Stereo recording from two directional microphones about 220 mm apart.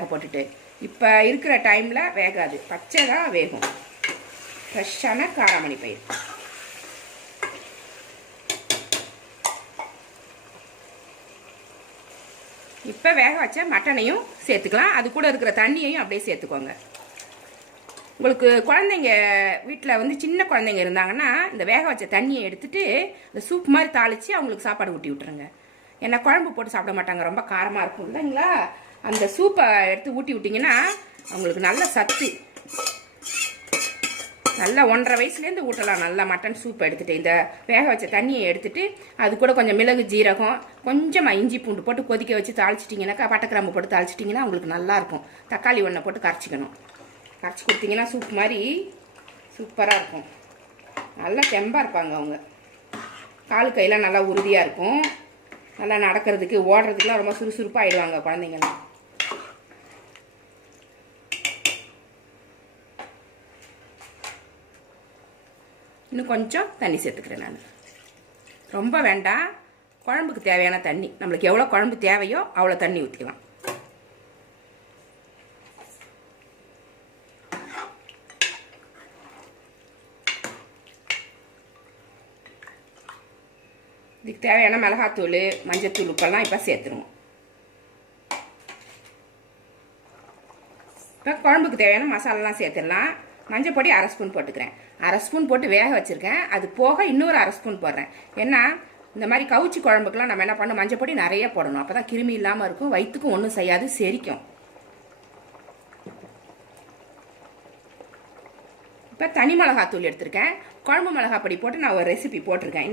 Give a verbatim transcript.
போட்டுட்டு இப்போ இருக்கிற டைமில் வேகாது, பச்சை தான் வேகும். ஃப்ரெஷ்ஷான காராமணி பயிர் இப்போ வேக வச்ச மட்டனையும் சேர்த்துக்கலாம். அது கூட இருக்கிற தண்ணியையும் அப்படியே சேர்த்துக்கோங்க. உங்களுக்கு குழந்தைங்க வீட்டில் வந்து சின்ன குழந்தைங்க இருந்தாங்கன்னா இந்த வேக வச்ச தண்ணியை எடுத்துட்டு இந்த சூப் மாதிரி தாளித்து அவங்களுக்கு சாப்பாடு ஊட்டி விட்டுருங்க. ஏன்னா குழம்பு போட்டு சாப்பிட மாட்டாங்க, ரொம்ப காரமாக இருக்கும் இல்லைங்களா. அந்த சூப்பை எடுத்து ஊட்டி விட்டிங்கன்னா அவங்களுக்கு நல்ல சத்து. நல்லா ஒன்றரை வயசுலேருந்து ஊட்டலாம் நல்லா மட்டன் சூப் எடுத்துகிட்டு இந்த வேக வச்ச தண்ணியை எடுத்துகிட்டு அது கூட கொஞ்சம் மிளகு ஜீரகம் கொஞ்சமாக இஞ்சி பூண்டு போட்டு கொதிக்க வச்சு தாளிச்சிட்டிங்கனாக்கா பட்டைக்கிராம்பு போட்டு தாளிச்சிட்டிங்கன்னா உங்களுக்கு நல்லாயிருக்கும். தக்காளி ஒன்றை போட்டு கரைச்சிக்கணும். கரைச்சி கொடுத்தீங்கன்னா சூப் மாதிரி சூப்பராக இருக்கும். நல்லா தெம்பாக இருப்பாங்க அவங்க. கால் கையெல்லாம் நல்லா உறுதியாக இருக்கும். நல்லா நடக்கிறதுக்கு ஓடுறதுக்குலாம் ரொம்ப சுறுசுறுப்பாக ஆகிடுவாங்க குழந்தைங்களாம். இன்னும் கொஞ்சம் தண்ணி சேர்த்துக்கிறேன் நான். ரொம்ப வேண்டாம், குழம்புக்கு தேவையான தண்ணி. நம்மளுக்கு எவ்வளோ குழம்பு தேவையோ அவ்வளோ தண்ணி ஊற்றிக்கலாம். இதுக்கு தேவையான மிளகாத்தூள் மஞ்சத்தூள் உப்பெல்லாம் இப்போ சேர்த்துருவோம். இப்போ குழம்புக்கு தேவையான மசாலாலாம் சேர்த்துடலாம். மஞ்சள் பொடி அரை ஸ்பூன் போட்டுக்கிறேன். அரை ஸ்பூன் போட்டு வேக வச்சுருக்கேன். அது போக இன்னொரு அரை ஸ்பூன் போடுறேன். ஏன்னா இந்த மாதிரி கவுச்சி குழம்புக்கெலாம் நம்ம என்ன பண்ணணும், மஞ்சள் பொடி நிறைய போடணும். அப்போ தான் கிருமி இல்லாமல் இருக்கும், வயிற்றுக்கும் ஒன்றும் செய்யாது, செரிக்கும். இப்போ தனி மிளகாத்தூள் எடுத்திருக்கேன். குழம்பு மிளகா பொடி போட்டு நான் ஒரு ரெசிபி போட்டிருக்கேன்.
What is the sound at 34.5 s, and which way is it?
Speech, 50° right (ahead or behind).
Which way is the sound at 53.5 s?
45° right (ahead or behind).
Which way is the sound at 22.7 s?
55° right (ahead or behind).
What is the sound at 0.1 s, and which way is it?
Speech, 50° right (ahead or behind).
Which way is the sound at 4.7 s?
45° right (ahead or behind).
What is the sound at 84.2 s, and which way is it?
Speech, 45° right (ahead or behind).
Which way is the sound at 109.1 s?
50° right (ahead or behind).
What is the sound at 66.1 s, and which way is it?
Speech, 55° right (ahead or behind).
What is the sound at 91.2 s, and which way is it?
A woman's voice, 50° right (ahead or behind).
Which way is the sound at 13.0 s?
50° right (ahead or behind).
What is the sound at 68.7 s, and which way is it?
A woman's voice, 55° right (ahead or behind).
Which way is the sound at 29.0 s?
45° right (ahead or behind).